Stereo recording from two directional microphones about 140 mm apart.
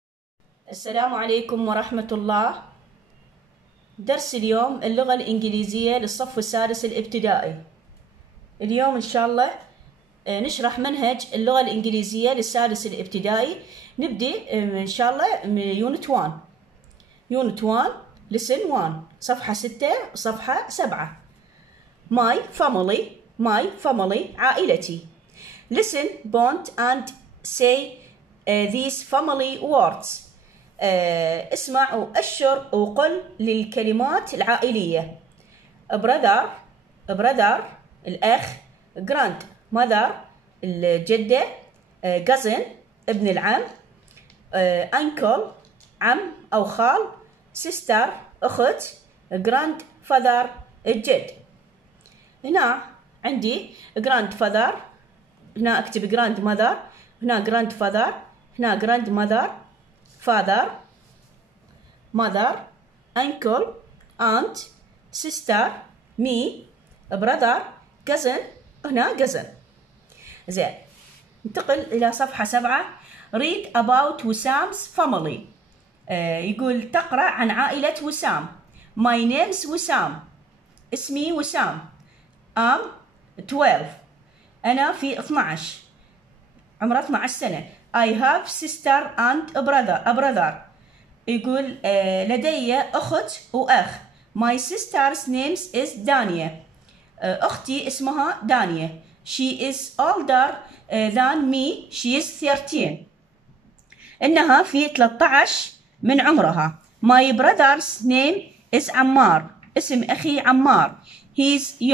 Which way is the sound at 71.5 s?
15° right (ahead or behind).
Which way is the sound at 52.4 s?
25° right (ahead or behind).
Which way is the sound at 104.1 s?
10° right (ahead or behind).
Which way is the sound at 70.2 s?
15° right (ahead or behind).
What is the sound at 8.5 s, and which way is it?
Speech, 30° right (ahead or behind).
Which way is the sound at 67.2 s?
20° right (ahead or behind).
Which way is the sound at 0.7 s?
30° right (ahead or behind).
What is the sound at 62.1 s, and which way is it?
Speech, 30° right (ahead or behind).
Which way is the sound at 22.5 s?
20° right (ahead or behind).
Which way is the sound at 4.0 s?
25° right (ahead or behind).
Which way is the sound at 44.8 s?
20° right (ahead or behind).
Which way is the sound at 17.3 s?
25° right (ahead or behind).